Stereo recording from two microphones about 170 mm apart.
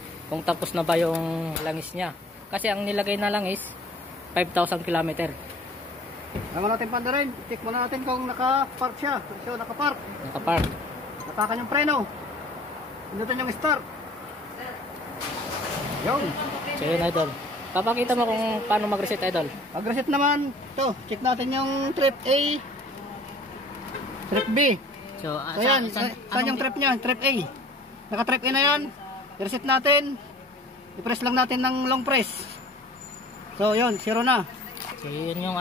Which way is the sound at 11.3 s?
20° right (ahead or behind).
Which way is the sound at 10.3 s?
10° right (ahead or behind).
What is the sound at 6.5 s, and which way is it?
Speech, 30° right (ahead or behind).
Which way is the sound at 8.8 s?
20° right (ahead or behind).